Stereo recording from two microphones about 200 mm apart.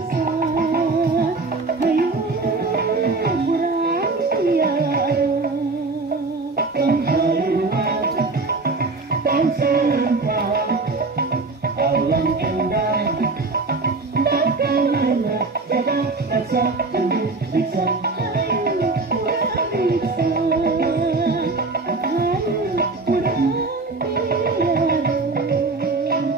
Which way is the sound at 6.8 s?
50° right (ahead or behind).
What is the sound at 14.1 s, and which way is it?
Music, 50° right (ahead or behind).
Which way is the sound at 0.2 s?
45° right (ahead or behind).